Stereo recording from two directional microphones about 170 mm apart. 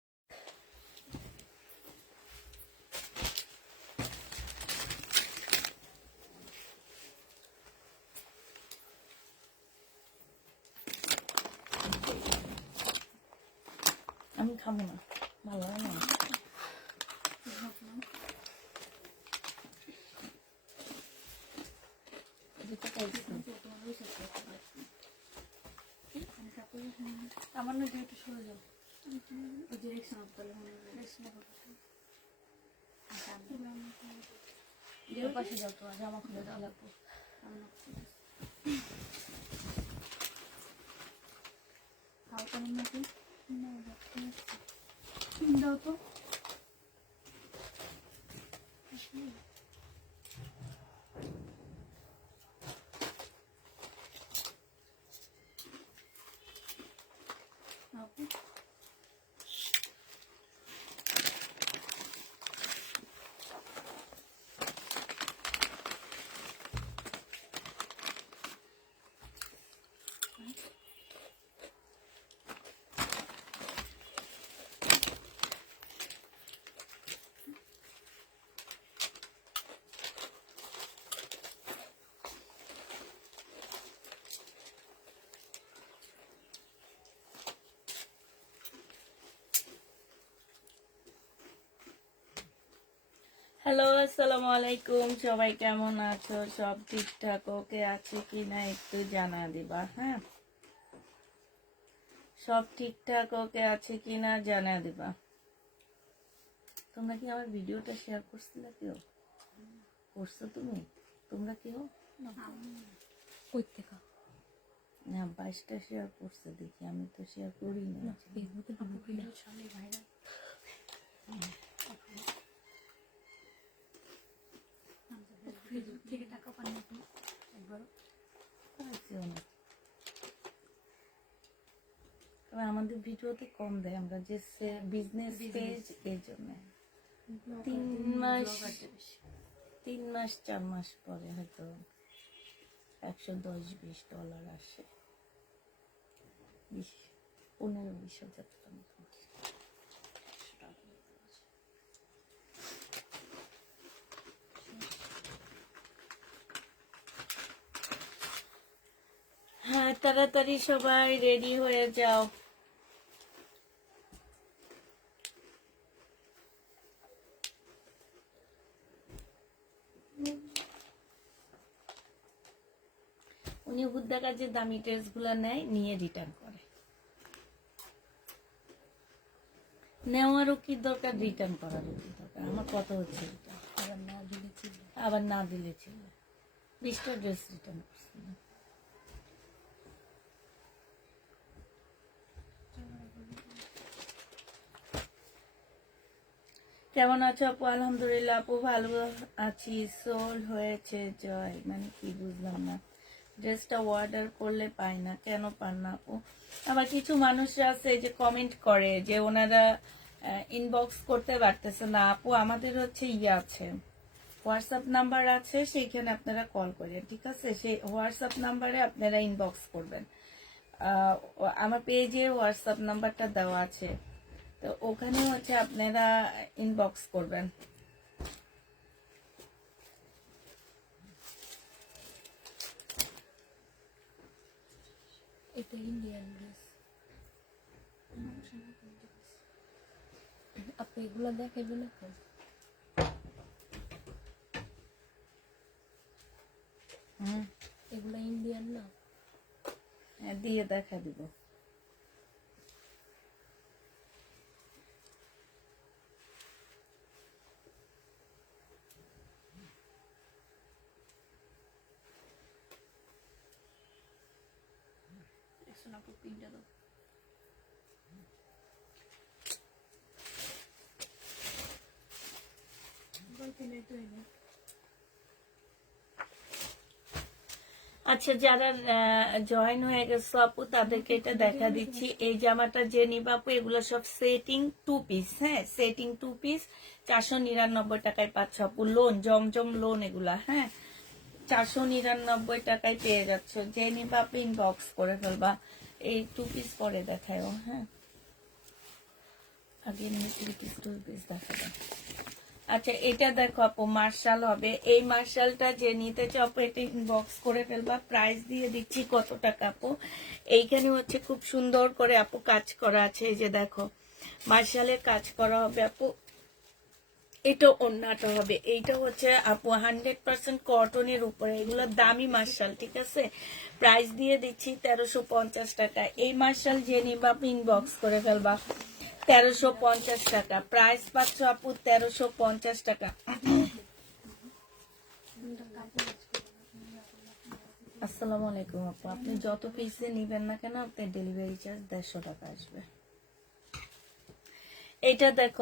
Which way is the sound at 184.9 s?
30° left (ahead or behind).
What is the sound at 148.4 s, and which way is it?
Speech, 25° left (ahead or behind).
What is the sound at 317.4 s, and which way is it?
Speech, 45° left (ahead or behind).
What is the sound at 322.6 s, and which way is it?
A woman's voice, 45° left (ahead or behind).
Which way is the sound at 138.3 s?
30° left (ahead or behind).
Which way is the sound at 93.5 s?
35° left (ahead or behind).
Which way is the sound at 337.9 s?
30° left (ahead or behind).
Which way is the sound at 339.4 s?
30° left (ahead or behind).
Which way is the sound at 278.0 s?
40° left (ahead or behind).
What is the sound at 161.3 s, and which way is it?
A woman's voice, 30° left (ahead or behind).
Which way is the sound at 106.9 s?
30° left (ahead or behind).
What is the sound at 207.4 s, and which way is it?
A woman's voice, 30° left (ahead or behind).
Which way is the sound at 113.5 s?
30° left (ahead or behind).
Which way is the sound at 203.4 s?
30° left (ahead or behind).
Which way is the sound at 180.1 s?
30° left (ahead or behind).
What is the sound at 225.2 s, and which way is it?
A woman's voice, 30° left (ahead or behind).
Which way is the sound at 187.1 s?
30° left (ahead or behind).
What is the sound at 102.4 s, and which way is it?
Speech, 25° left (ahead or behind).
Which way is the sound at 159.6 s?
35° left (ahead or behind).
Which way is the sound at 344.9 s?
40° left (ahead or behind).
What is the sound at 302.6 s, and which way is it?
A woman's voice, 35° left (ahead or behind).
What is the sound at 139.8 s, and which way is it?
Speech, 30° left (ahead or behind).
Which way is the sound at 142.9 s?
30° left (ahead or behind).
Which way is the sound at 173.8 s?
30° left (ahead or behind).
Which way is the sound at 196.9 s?
25° left (ahead or behind).